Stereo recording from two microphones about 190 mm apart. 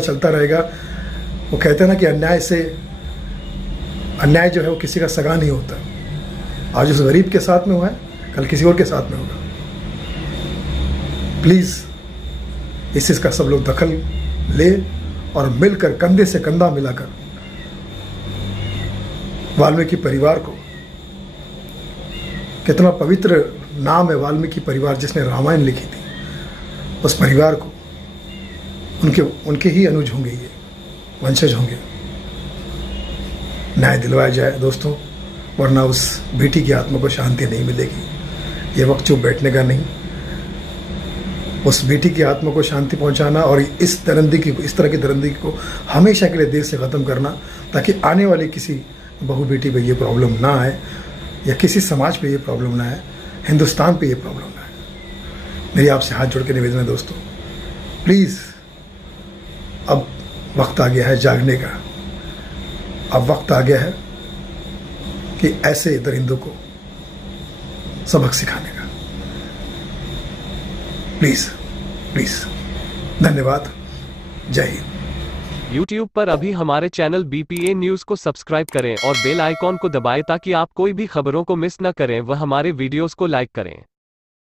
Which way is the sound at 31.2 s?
15° right (ahead or behind).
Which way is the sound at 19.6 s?
15° right (ahead or behind).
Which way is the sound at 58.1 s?
15° right (ahead or behind).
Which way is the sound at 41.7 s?
15° right (ahead or behind).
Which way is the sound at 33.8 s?
15° right (ahead or behind).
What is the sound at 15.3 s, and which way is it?
Speech, 15° right (ahead or behind).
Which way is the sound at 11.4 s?
15° right (ahead or behind).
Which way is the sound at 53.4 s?
10° right (ahead or behind).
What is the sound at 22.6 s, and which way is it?
Speech, 15° right (ahead or behind).